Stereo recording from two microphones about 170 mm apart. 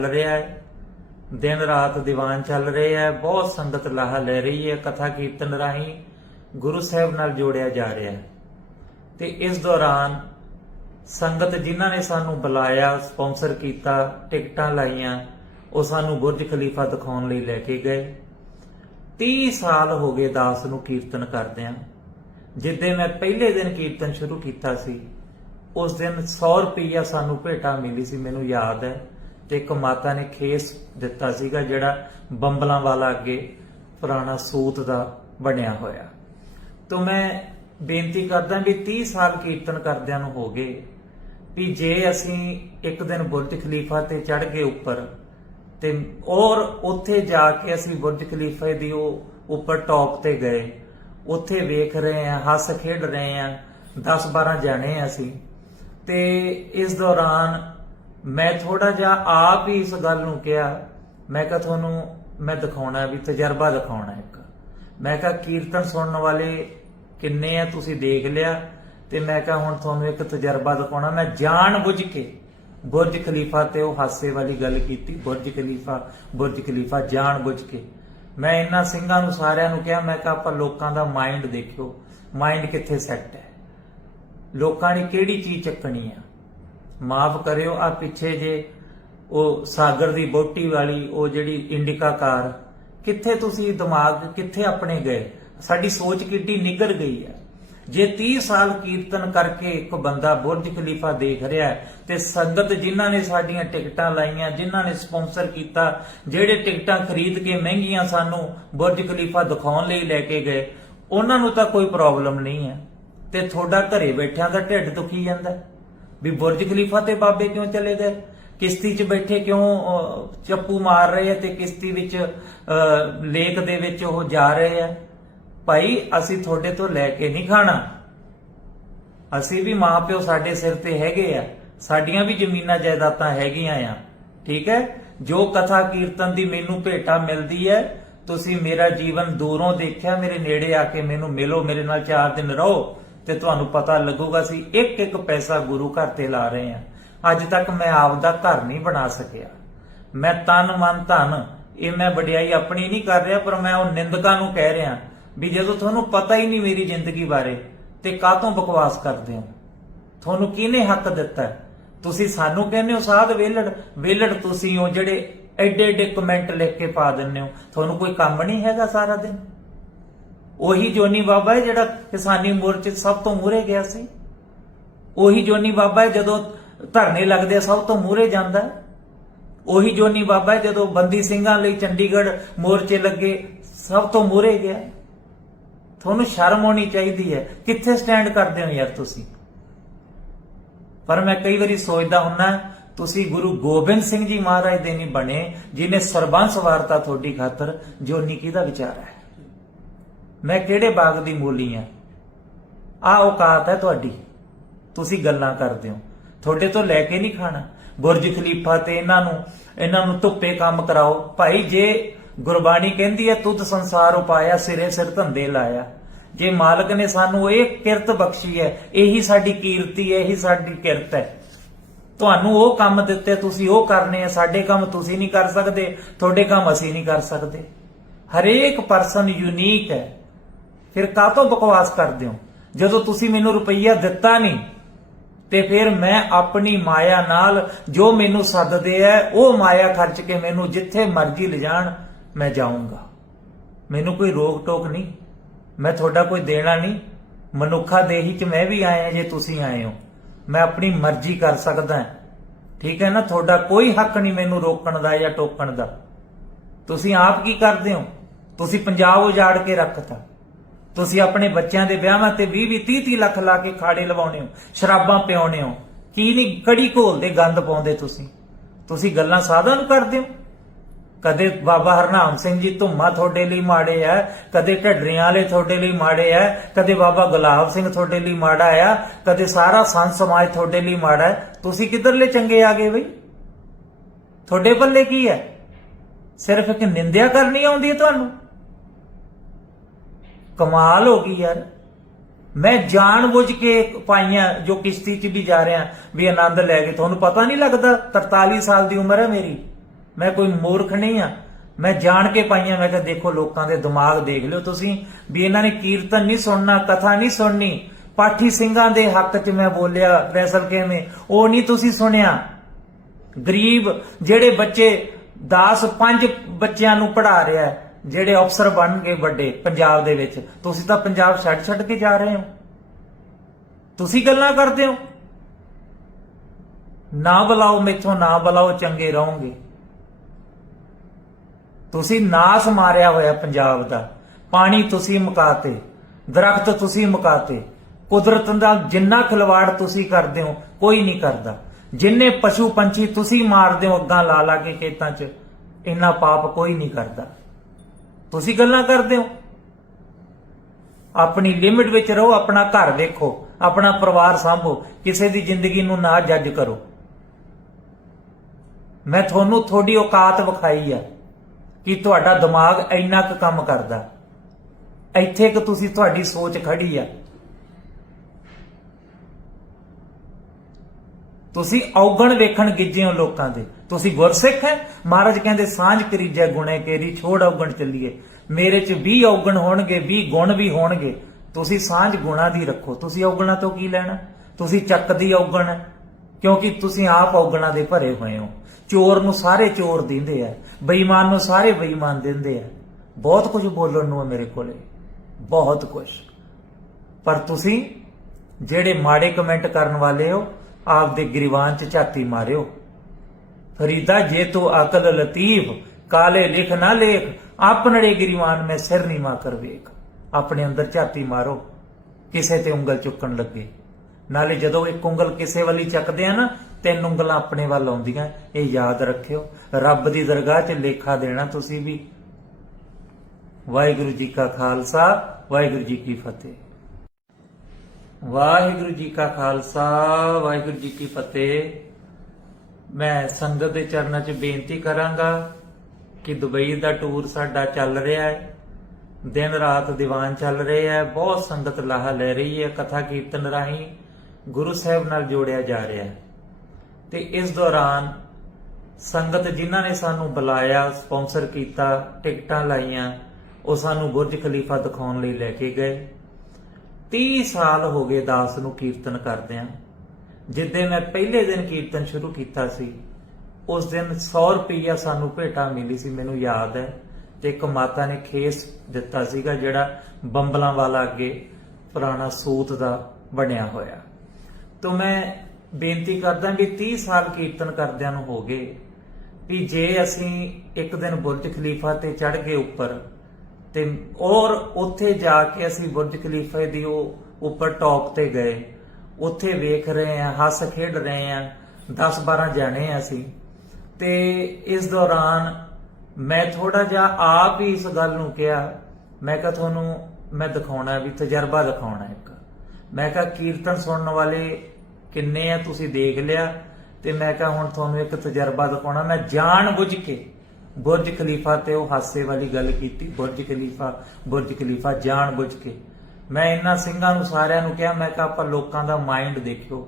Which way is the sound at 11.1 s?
15° left (ahead or behind).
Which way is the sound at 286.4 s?
15° left (ahead or behind).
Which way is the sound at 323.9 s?
10° left (ahead or behind).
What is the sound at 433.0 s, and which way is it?
Speech, 10° left (ahead or behind).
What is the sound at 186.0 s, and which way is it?
A man's voice, 15° left (ahead or behind).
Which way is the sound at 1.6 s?
10° left (ahead or behind).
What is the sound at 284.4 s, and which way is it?
A man's voice, 15° left (ahead or behind).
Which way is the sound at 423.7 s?
15° left (ahead or behind).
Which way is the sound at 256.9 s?
15° left (ahead or behind).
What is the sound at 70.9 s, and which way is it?
A man's voice, 15° left (ahead or behind).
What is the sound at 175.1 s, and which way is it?
A man's voice, 10° left (ahead or behind).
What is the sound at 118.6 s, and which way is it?
A man's voice, 15° left (ahead or behind).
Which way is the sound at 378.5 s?
15° left (ahead or behind).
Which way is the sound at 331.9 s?
15° left (ahead or behind).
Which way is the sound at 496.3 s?
15° left (ahead or behind).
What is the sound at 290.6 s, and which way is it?
A man's voice, 15° left (ahead or behind).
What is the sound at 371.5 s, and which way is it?
A man's voice, 15° left (ahead or behind).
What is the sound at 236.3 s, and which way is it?
A man's voice, 15° left (ahead or behind).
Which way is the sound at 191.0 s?
15° left (ahead or behind).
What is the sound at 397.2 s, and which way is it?
A man's voice, 15° left (ahead or behind).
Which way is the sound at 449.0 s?
15° left (ahead or behind).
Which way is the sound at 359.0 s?
15° left (ahead or behind).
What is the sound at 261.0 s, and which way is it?
A man's voice, 15° left (ahead or behind).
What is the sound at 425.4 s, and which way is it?
Speech, 15° left (ahead or behind).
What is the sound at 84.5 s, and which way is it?
A man's voice, 15° left (ahead or behind).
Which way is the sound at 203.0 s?
15° left (ahead or behind).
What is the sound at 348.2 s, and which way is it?
A man's voice, 15° left (ahead or behind).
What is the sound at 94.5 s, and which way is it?
A man's voice, 15° left (ahead or behind).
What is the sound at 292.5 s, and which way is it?
A man's voice, 15° left (ahead or behind).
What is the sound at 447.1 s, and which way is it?
Speech, 15° left (ahead or behind).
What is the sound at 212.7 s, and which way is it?
Speech, 15° left (ahead or behind).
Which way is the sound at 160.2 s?
15° left (ahead or behind).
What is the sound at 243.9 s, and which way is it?
A man's voice, 15° left (ahead or behind).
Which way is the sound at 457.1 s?
15° left (ahead or behind).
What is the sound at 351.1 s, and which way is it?
A man's voice, 15° left (ahead or behind).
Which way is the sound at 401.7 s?
15° left (ahead or behind).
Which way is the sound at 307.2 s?
15° left (ahead or behind).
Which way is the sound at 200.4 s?
15° left (ahead or behind).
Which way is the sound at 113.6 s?
15° left (ahead or behind).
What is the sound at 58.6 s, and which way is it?
Speech, 15° left (ahead or behind).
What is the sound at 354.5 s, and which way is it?
A man's voice, 15° left (ahead or behind).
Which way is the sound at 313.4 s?
10° left (ahead or behind).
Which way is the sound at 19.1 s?
15° left (ahead or behind).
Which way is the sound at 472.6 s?
15° left (ahead or behind).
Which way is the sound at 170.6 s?
15° left (ahead or behind).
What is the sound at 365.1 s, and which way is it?
A man's voice, 15° left (ahead or behind).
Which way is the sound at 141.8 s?
15° left (ahead or behind).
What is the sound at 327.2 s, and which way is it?
Speech, 10° left (ahead or behind).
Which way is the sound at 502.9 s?
15° left (ahead or behind).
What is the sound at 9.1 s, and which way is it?
Speech, 15° left (ahead or behind).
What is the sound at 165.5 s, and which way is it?
A man's voice, 15° left (ahead or behind).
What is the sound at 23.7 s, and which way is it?
A man's voice, 15° left (ahead or behind).